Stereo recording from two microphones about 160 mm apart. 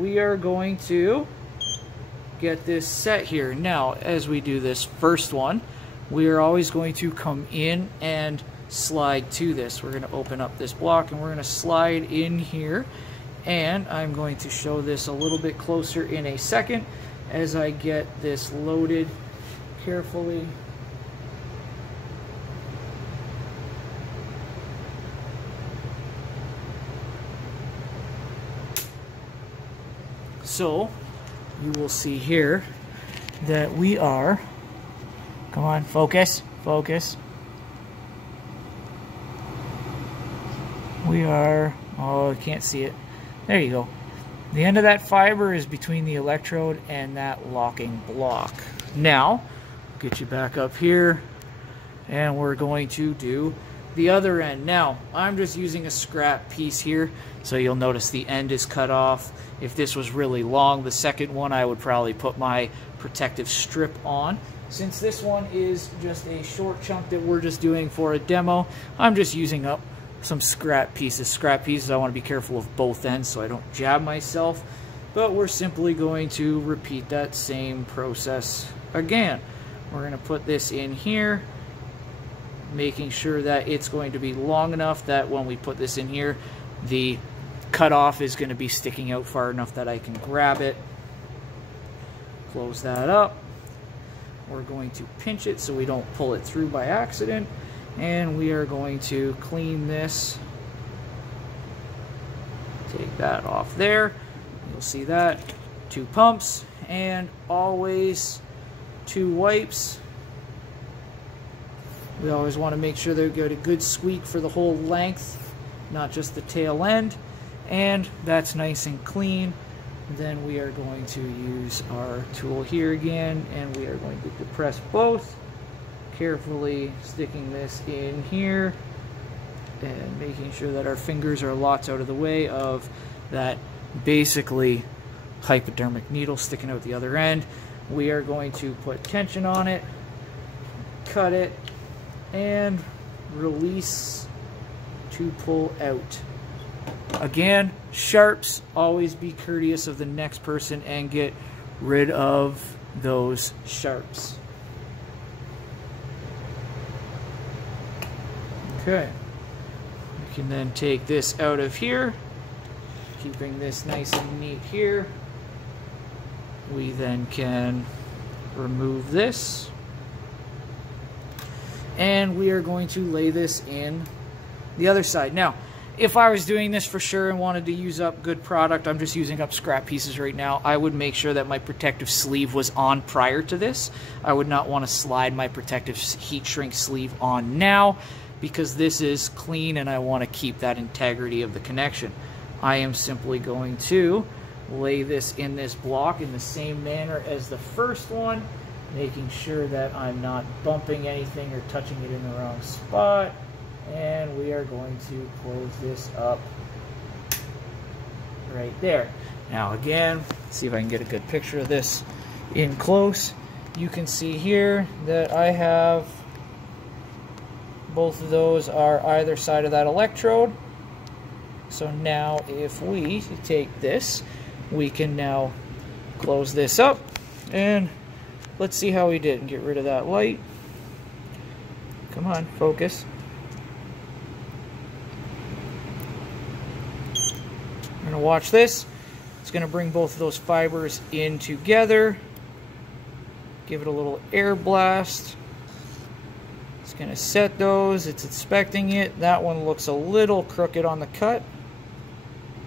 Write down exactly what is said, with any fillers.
We are going to get this set here. Now, as we do this first one, we are always going to come in and slide to this. We're going to open up this block and we're going to slide in here, and I'm going to show this a little bit closer in a second as I get this loaded carefully. So you will see here that we are, come on, focus, focus. We are, oh, I can't see it. There you go. The end of that fiber is between the electrode and that locking block. Now, get you back up here, and we're going to do the other end. Now, I'm just using a scrap piece here, so you'll notice the end is cut off. If this was really long, the second one, I would probably put my protective strip on. Since this one is just a short chunk that we're just doing for a demo, I'm just using up some scrap pieces. Scrap pieces, I want to be careful of both ends so I don't jab myself, but we're simply going to repeat that same process again. We're going to put this in here, making sure that it's going to be long enough that when we put this in here, the cutoff is going to be sticking out far enough that I can grab it. Close that up. We're going to pinch it so we don't pull it through by accident, and we are going to clean this. Take that off there. You'll see that. Two pumps and always two wipes. We always want to make sure they get a good squeak for the whole length, not just the tail end. And that's nice and clean. Then we are going to use our tool here again, and we are going to depress both, carefully sticking this in here and making sure that our fingers are lots out of the way of that basically hypodermic needle sticking out the other end. We are going to put tension on it, cut it, and release to pull out. Again, sharps, always be courteous of the next person and get rid of those sharps. Okay, we can then take this out of here, keeping this nice and neat here. We then can remove this, and we are going to lay this in the other side. Now, if I was doing this for sure and wanted to use up good product, I'm just using up scrap pieces right now, I would make sure that my protective sleeve was on prior to this. I would not want to slide my protective heat shrink sleeve on now, because this is clean and I want to keep that integrity of the connection. I am simply going to lay this in this block in the same manner as the first one, making sure that I'm not bumping anything or touching it in the wrong spot. And we are going to close this up right there. Now again, see if I can get a good picture of this in close. You can see here that I have both of those are either side of that electrode. So now if we take this, we can now close this up, and let's see how we did and get rid of that light. Come on, focus. We're going to watch this. It's going to bring both of those fibers in together. Give it a little air blast. It's going to set those. It's inspecting it. That one looks a little crooked on the cut.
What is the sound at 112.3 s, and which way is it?
Speech, 30° left (ahead or behind).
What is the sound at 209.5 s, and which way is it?
Speech, 15° left (ahead or behind).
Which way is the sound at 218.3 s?
5° left (ahead or behind).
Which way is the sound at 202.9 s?
25° left (ahead or behind).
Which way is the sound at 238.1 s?
Centre (ahead or behind).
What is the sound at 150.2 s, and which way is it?
Speech, 15° left (ahead or behind).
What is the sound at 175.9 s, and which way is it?
Speech, 10° left (ahead or behind).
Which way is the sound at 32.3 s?
10° left (ahead or behind).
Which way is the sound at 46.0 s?
10° left (ahead or behind).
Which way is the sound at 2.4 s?
10° right (ahead or behind).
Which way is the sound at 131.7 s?
10° left (ahead or behind).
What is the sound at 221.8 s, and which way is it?
Speech, 5° left (ahead or behind).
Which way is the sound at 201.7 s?
25° left (ahead or behind).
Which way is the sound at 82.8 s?
10° left (ahead or behind).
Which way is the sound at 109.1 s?
35° left (ahead or behind).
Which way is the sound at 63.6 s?
15° left (ahead or behind).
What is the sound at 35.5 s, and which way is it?
Speech, 5° left (ahead or behind).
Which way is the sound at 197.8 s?
25° left (ahead or behind).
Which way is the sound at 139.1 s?
15° left (ahead or behind).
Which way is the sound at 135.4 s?
30° left (ahead or behind).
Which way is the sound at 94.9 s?
20° left (ahead or behind).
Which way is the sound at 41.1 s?
5° left (ahead or behind).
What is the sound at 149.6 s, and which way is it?
Speech, 25° left (ahead or behind).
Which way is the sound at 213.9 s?
5° left (ahead or behind).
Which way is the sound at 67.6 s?
20° left (ahead or behind).